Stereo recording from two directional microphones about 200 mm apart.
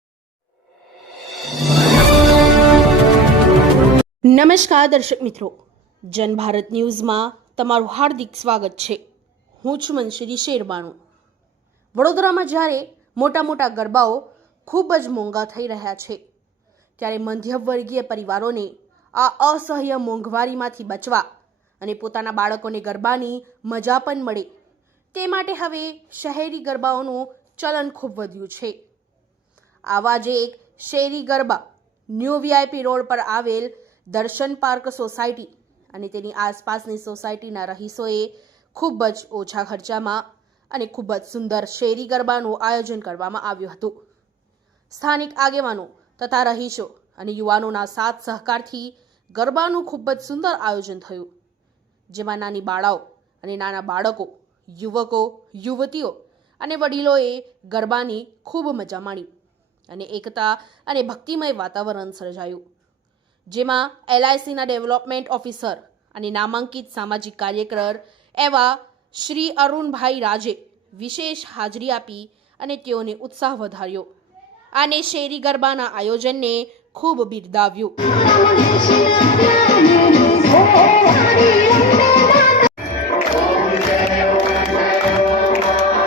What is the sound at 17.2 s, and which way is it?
A woman's voice, 15° right (ahead or behind).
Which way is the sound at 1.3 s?
Centre (ahead or behind).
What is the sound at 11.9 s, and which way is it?
A woman's voice, 10° right (ahead or behind).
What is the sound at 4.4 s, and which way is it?
A woman's voice, 35° right (ahead or behind).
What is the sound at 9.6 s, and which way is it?
A woman's voice, 20° right (ahead or behind).